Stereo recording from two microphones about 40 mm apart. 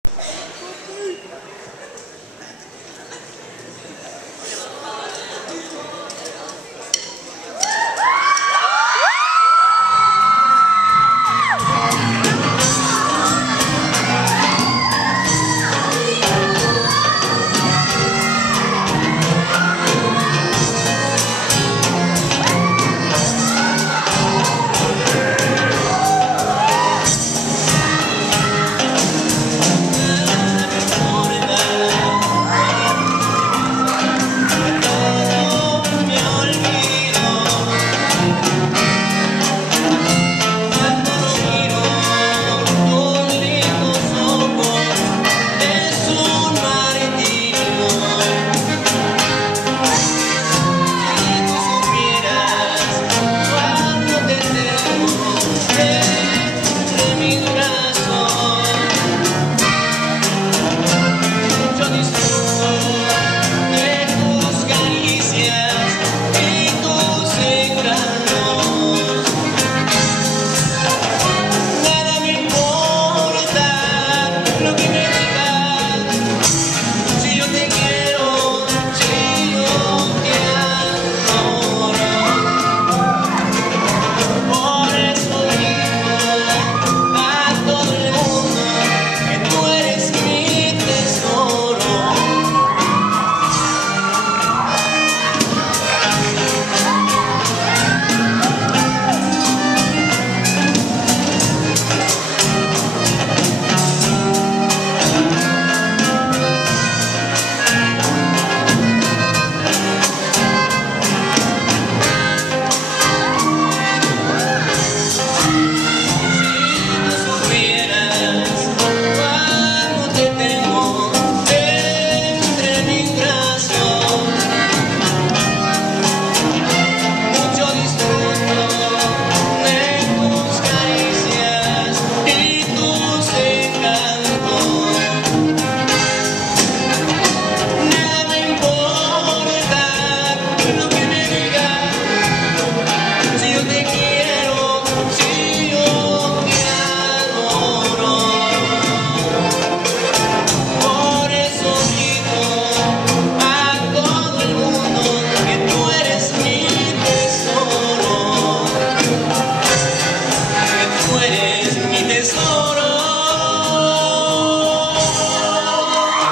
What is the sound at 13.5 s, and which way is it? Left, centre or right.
Music, centre.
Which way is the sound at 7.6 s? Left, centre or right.
Centre.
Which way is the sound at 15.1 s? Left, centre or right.
Centre.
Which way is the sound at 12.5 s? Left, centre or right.
Centre.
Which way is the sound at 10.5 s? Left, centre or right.
Centre.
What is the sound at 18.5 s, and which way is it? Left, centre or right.
Music, right.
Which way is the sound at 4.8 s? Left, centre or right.
Centre.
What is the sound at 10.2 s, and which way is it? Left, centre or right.
Music, right.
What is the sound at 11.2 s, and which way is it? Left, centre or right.
Music, centre.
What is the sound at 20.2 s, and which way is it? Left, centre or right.
Music, centre.